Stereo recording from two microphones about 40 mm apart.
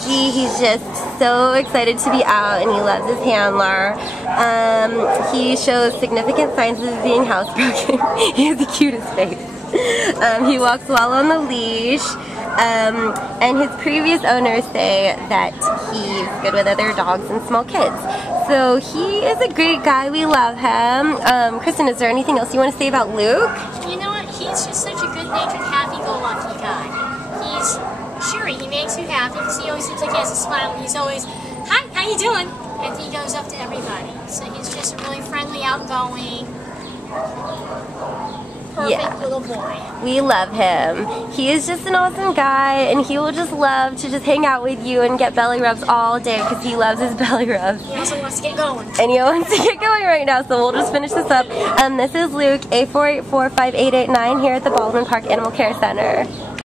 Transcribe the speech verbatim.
He's just so excited to be out and he loves his handler. Um, he shows significant signs of being housebroken. He has the cutest face. Um, he walks well on the leash. Um, and his previous owners say that he's good with other dogs and small kids. So he is a great guy. We love him. Um, Kristen, is there anything else you want to say about Luke? You know what? He's just such a good-natured, happy-go-lucky guy. He's, sure, he makes you happy because he always seems like he has a smile and he's always, hi, how you doing? And he goes up to everybody. So he's just a really friendly, outgoing, perfect yeah. little boy. We love him. He is just an awesome guy and he will just love to just hang out with you and get belly rubs all day because he loves his belly rubs. He also wants to get going. And he wants to get going right now, so we'll just finish this up. Um, this is Luke, eight four eight four, five eight eight nine here at the Baldwin Park Animal Care Center.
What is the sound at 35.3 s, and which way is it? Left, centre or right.
A woman's voice, centre.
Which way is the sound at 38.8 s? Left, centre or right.
Centre.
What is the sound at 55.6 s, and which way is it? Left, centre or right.
A woman's voice, right.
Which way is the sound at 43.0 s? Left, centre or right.
Centre.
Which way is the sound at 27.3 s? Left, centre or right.
Centre.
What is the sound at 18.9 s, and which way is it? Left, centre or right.
A woman's voice, centre.